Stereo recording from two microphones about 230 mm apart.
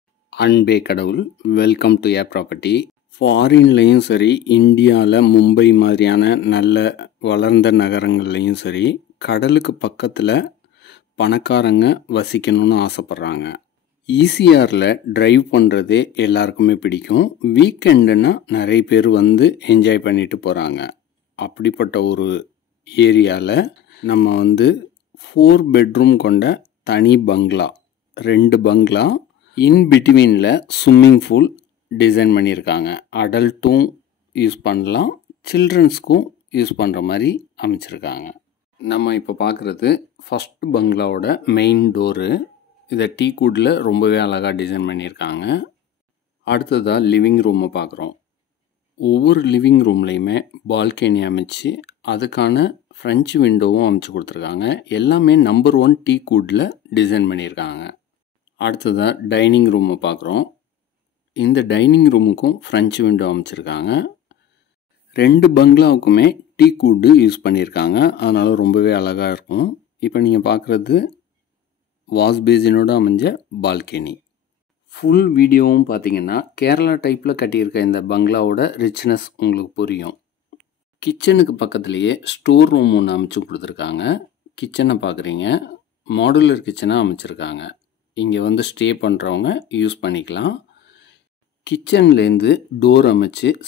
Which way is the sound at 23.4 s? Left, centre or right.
Left.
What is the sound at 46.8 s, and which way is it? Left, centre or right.
Speech, left.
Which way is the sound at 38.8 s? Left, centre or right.
Left.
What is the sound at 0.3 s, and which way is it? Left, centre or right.
Speech, left.